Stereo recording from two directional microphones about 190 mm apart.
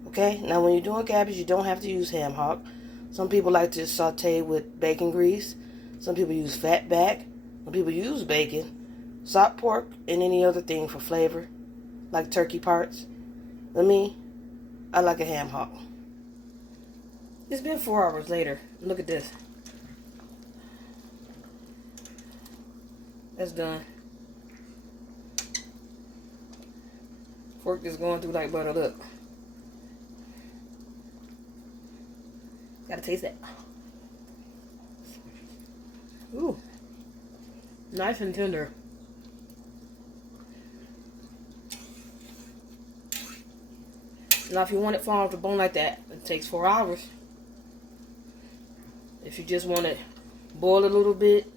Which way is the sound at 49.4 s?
15° right (ahead or behind).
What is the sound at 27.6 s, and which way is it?
Speech, 10° right (ahead or behind).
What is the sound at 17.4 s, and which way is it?
Speech, 15° right (ahead or behind).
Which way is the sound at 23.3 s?
15° right (ahead or behind).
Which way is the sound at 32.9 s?
10° right (ahead or behind).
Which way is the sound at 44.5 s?
15° right (ahead or behind).